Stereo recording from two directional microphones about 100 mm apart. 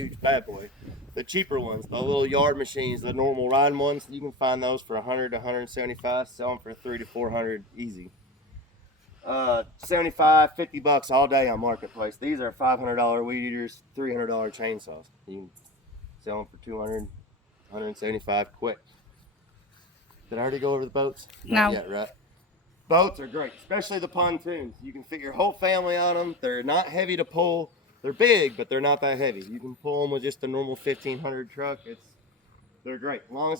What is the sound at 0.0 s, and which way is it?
Speech, 55° right (ahead or behind).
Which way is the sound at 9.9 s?
40° right (ahead or behind).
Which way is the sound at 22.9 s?
40° right (ahead or behind).